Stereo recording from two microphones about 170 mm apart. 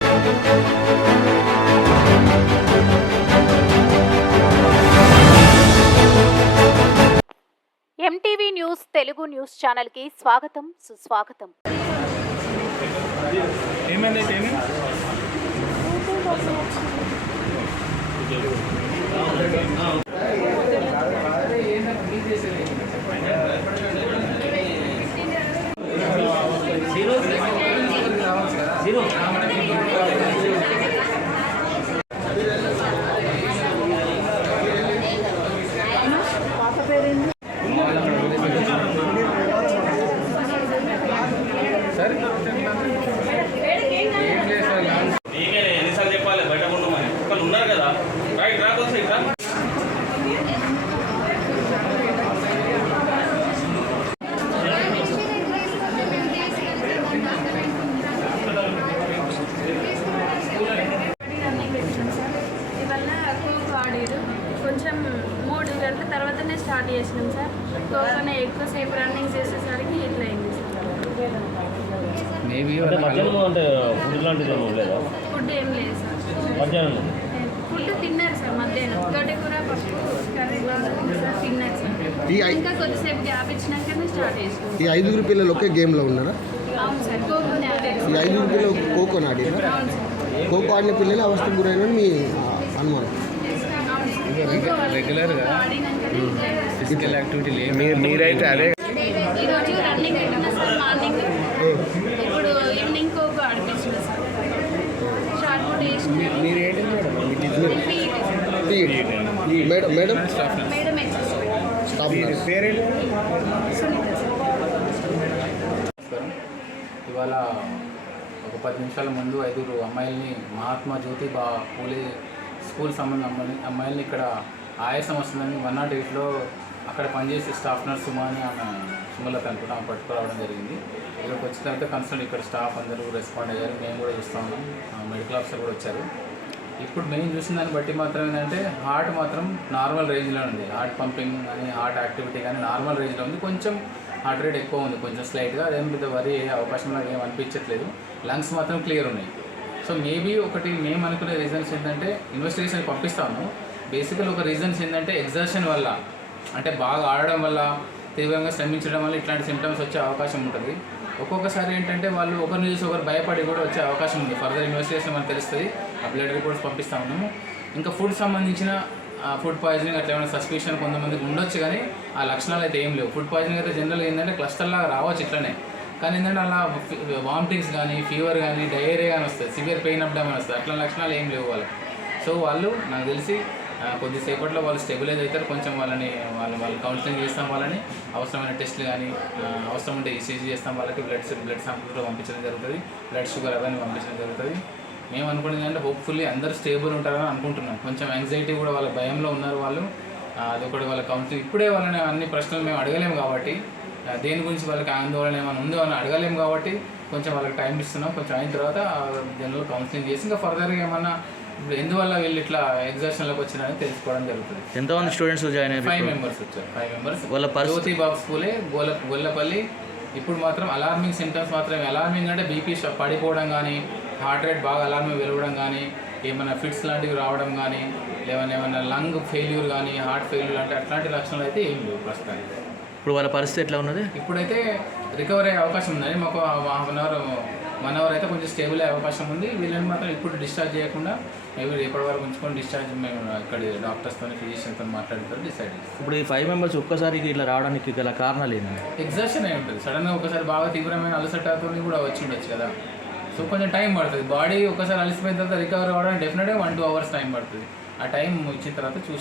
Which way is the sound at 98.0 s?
20° right (ahead or behind).